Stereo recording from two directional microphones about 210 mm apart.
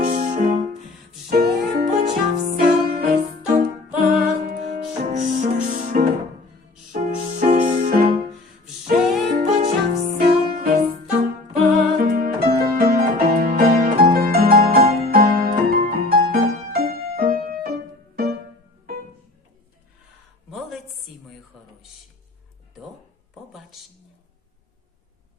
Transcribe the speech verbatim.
Вже почався листопад. Шу-шу-шу, шу-шу-шу, вже почався листопад. Молодці, мої хороші. До побачення.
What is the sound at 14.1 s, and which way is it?
Music, 45° right (ahead or behind).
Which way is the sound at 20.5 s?
Centre (ahead or behind).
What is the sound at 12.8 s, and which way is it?
Piano, 45° right (ahead or behind).